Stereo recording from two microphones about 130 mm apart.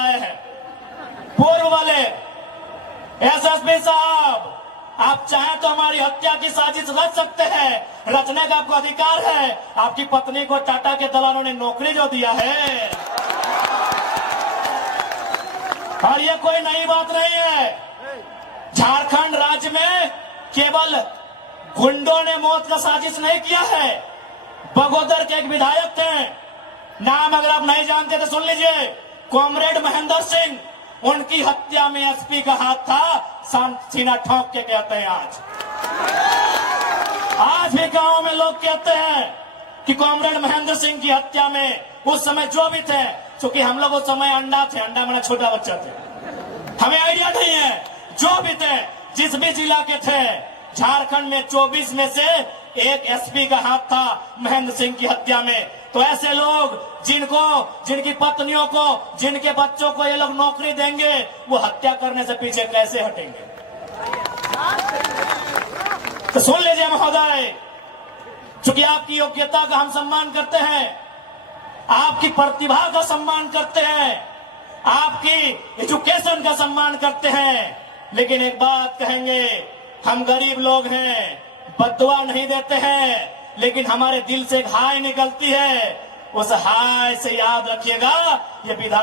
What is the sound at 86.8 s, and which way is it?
A man's voice, 35° left (ahead or behind).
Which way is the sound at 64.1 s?
40° left (ahead or behind).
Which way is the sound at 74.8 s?
30° left (ahead or behind).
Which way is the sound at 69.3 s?
35° left (ahead or behind).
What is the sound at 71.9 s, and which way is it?
A man's voice, 30° left (ahead or behind).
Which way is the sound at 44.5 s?
35° left (ahead or behind).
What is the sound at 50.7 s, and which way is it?
A man's voice, 35° left (ahead or behind).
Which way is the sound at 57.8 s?
30° left (ahead or behind).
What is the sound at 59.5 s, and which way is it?
A man's voice, 30° left (ahead or behind).